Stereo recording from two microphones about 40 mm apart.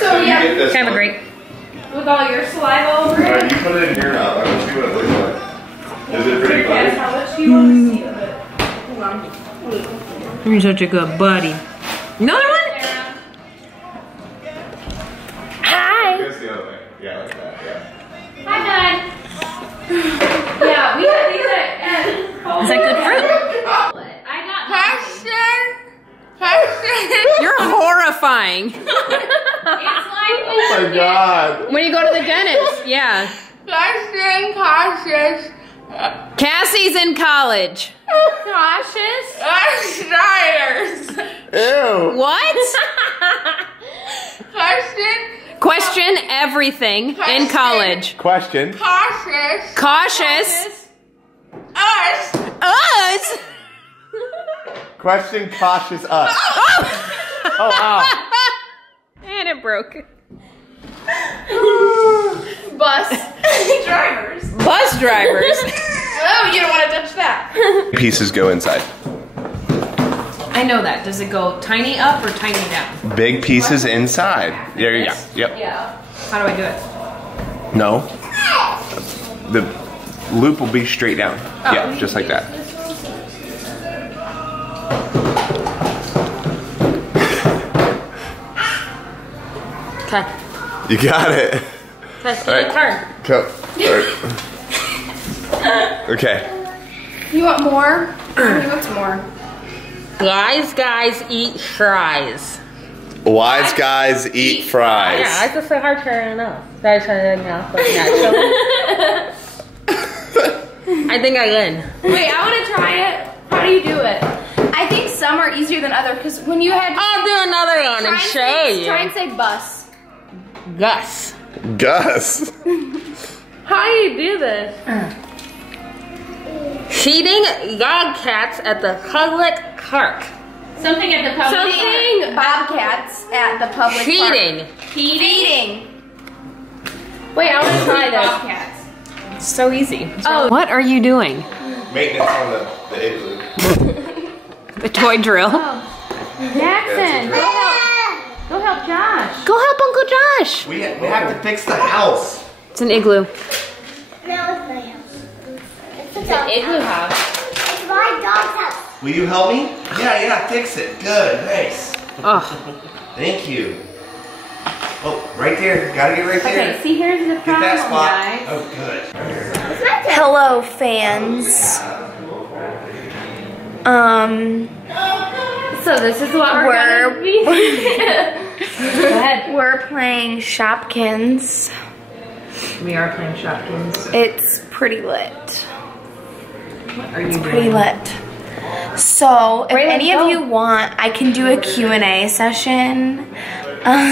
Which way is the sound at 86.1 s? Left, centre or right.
Centre.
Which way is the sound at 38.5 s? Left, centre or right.
Right.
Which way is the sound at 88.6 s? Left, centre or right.
Left.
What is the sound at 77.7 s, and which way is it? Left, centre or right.
Speech, left.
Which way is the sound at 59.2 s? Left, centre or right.
Centre.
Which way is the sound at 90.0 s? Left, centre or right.
Centre.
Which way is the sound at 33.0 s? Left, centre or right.
Centre.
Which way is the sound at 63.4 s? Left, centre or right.
Centre.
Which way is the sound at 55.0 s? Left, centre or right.
Left.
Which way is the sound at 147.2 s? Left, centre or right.
Right.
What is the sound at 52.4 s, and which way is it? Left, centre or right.
Wail, centre.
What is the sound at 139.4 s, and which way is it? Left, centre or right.
A woman's voice, centre.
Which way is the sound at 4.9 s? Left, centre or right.
Centre.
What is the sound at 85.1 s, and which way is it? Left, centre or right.
Music, centre.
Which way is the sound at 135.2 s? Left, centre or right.
Left.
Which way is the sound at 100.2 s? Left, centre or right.
Centre.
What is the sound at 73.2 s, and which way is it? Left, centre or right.
Speech, centre.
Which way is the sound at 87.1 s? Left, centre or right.
Centre.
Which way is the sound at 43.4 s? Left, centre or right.
Right.